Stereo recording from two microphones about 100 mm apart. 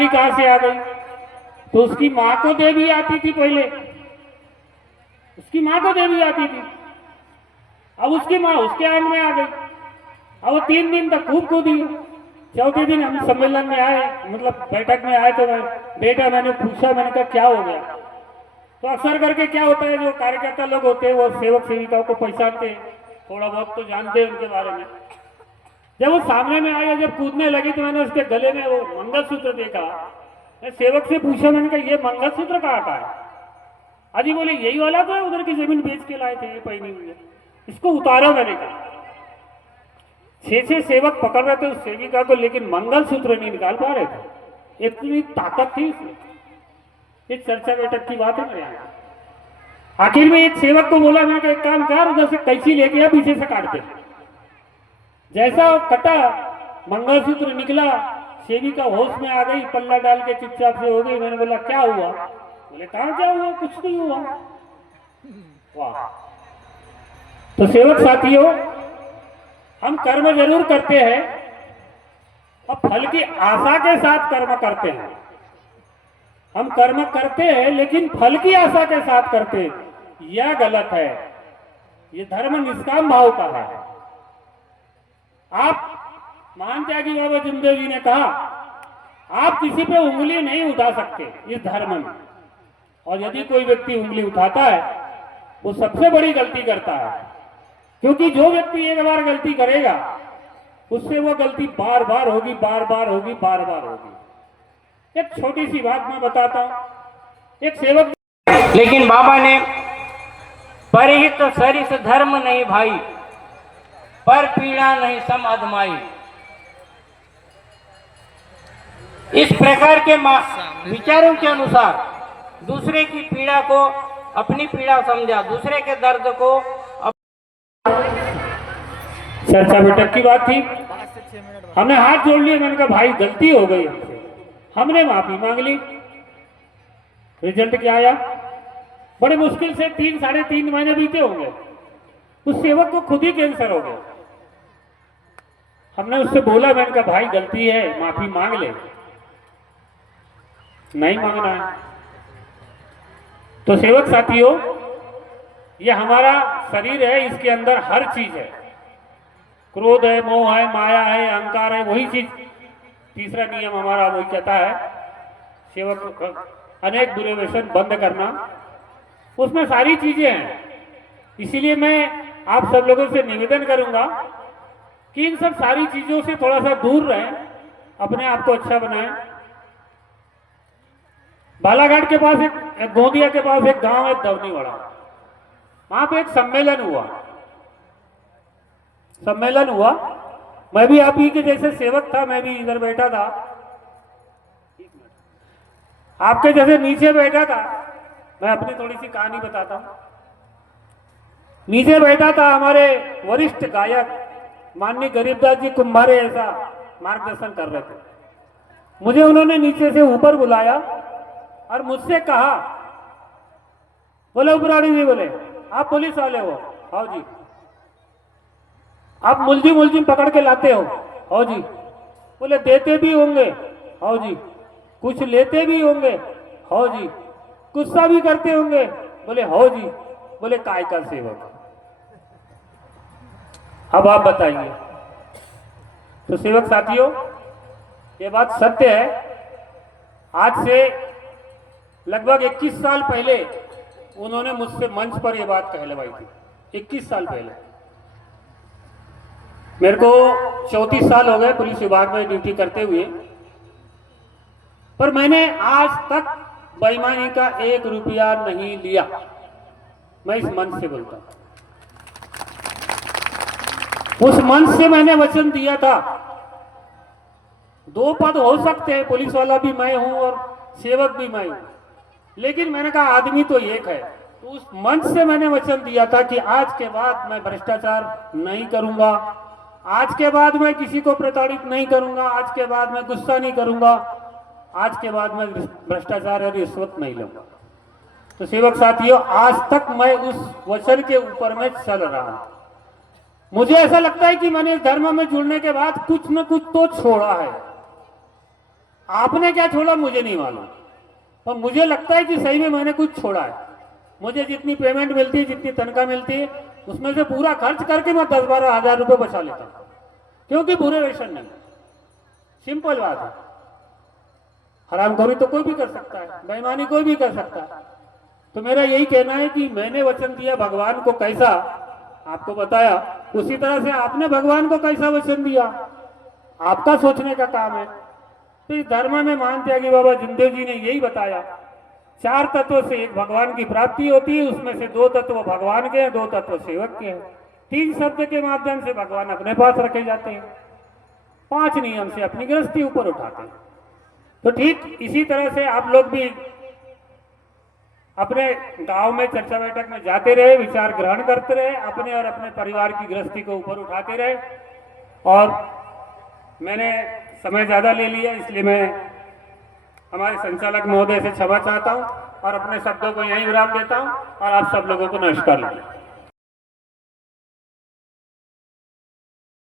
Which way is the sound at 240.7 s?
55° left (ahead or behind).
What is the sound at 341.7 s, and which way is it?
A man's voice, 50° left (ahead or behind).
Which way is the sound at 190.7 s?
70° left (ahead or behind).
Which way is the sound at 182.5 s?
45° left (ahead or behind).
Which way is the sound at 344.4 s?
55° left (ahead or behind).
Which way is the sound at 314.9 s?
45° left (ahead or behind).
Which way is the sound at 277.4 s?
50° left (ahead or behind).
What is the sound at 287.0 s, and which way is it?
A man's voice, 50° left (ahead or behind).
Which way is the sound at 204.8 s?
55° left (ahead or behind).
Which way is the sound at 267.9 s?
55° left (ahead or behind).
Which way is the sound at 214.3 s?
55° left (ahead or behind).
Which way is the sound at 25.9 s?
90° left.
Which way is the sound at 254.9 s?
60° left (ahead or behind).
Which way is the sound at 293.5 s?
45° left (ahead or behind).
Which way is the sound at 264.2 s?
40° left (ahead or behind).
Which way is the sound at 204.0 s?
35° left (ahead or behind).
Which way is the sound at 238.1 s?
65° left (ahead or behind).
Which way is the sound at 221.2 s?
60° left (ahead or behind).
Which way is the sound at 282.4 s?
55° left (ahead or behind).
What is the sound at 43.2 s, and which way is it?
A woman's voice, 70° left (ahead or behind).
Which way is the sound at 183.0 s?
50° left (ahead or behind).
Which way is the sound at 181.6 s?
50° left (ahead or behind).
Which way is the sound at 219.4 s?
55° left (ahead or behind).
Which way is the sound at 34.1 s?
45° left (ahead or behind).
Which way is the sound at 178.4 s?
50° left (ahead or behind).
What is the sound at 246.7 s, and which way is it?
Speech, 70° left (ahead or behind).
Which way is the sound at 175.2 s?
60° left (ahead or behind).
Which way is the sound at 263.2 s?
50° right (ahead or behind).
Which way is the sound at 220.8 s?
35° left (ahead or behind).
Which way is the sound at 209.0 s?
50° left (ahead or behind).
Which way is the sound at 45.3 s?
90° left.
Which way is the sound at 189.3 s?
50° left (ahead or behind).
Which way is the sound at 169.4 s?
55° left (ahead or behind).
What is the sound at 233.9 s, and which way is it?
Speech, 55° left (ahead or behind).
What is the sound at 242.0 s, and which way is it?
A man's voice, 55° left (ahead or behind).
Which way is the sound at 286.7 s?
35° left (ahead or behind).